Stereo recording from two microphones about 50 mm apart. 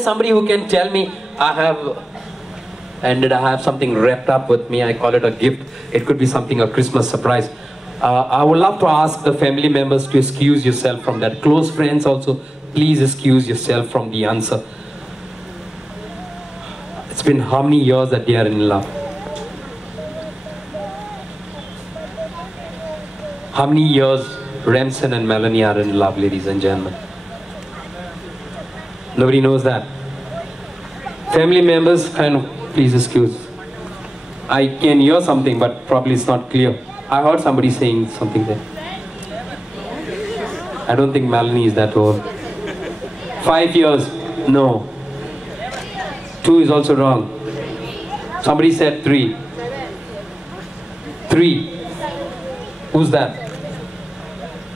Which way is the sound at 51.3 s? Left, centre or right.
Right.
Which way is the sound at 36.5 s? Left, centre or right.
Centre.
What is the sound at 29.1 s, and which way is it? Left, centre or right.
A man's voice, centre.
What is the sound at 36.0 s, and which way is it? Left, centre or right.
A man's voice, centre.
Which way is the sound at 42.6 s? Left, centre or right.
Centre.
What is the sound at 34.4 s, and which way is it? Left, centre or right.
A man's voice, centre.